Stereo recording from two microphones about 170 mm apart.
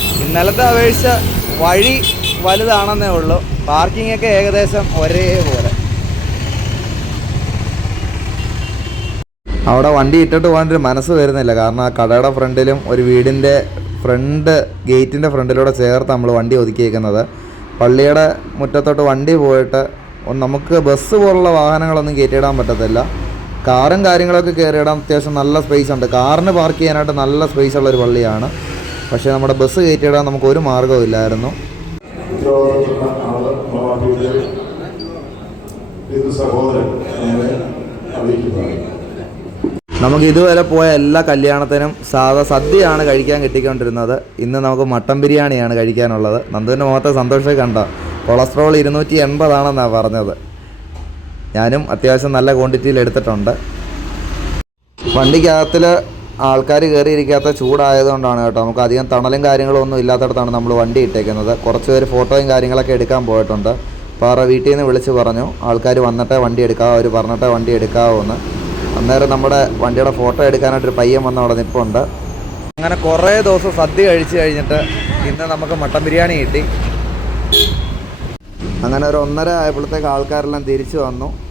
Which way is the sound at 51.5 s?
15° right (ahead or behind).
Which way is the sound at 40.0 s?
15° right (ahead or behind).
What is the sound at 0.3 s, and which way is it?
A man's voice, centre (ahead or behind).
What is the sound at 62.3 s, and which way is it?
A man's voice, 20° right (ahead or behind).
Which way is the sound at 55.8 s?
Centre (ahead or behind).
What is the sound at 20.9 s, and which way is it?
Speech, 10° right (ahead or behind).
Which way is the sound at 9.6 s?
15° right (ahead or behind).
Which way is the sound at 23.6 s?
15° right (ahead or behind).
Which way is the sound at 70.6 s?
15° right (ahead or behind).